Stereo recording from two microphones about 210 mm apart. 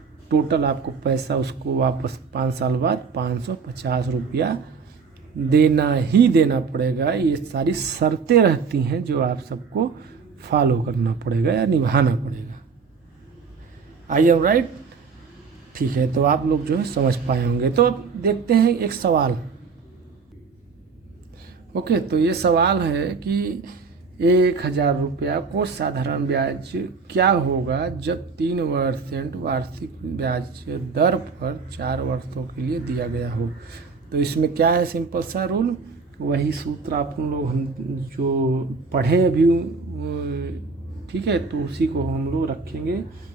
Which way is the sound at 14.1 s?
40° right (ahead or behind).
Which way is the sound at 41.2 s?
55° right (ahead or behind).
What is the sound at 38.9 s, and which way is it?
Speech, 50° right (ahead or behind).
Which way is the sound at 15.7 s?
45° right (ahead or behind).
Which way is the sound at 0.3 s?
50° right (ahead or behind).